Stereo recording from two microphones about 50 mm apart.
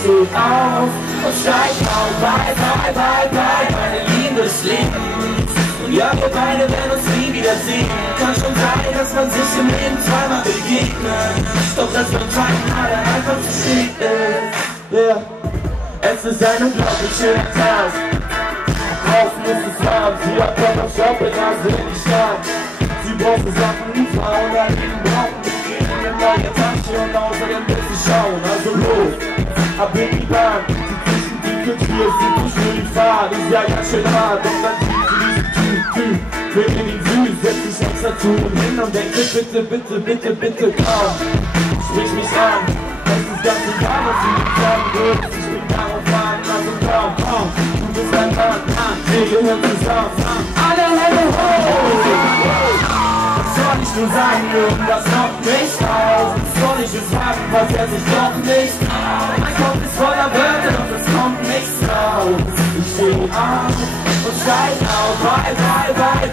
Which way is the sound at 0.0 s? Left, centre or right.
Right.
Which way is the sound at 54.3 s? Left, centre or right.
Right.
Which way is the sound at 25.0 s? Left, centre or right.
Centre.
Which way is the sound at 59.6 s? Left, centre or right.
Right.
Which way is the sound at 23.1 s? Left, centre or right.
Right.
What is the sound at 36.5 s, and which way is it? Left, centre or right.
Music, centre.